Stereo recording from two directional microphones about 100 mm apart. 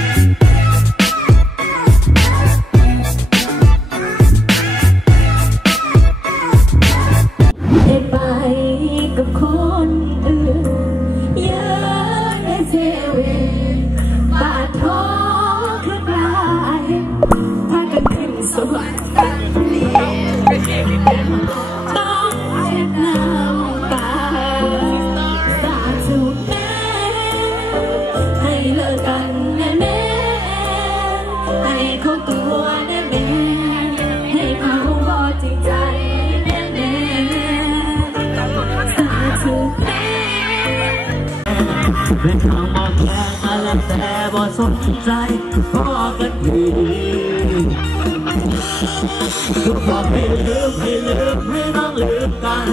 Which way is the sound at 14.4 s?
25° right (ahead or behind).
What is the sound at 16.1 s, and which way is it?
Music, 15° right (ahead or behind).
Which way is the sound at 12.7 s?
35° right (ahead or behind).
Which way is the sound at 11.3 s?
25° right (ahead or behind).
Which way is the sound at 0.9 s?
Centre (ahead or behind).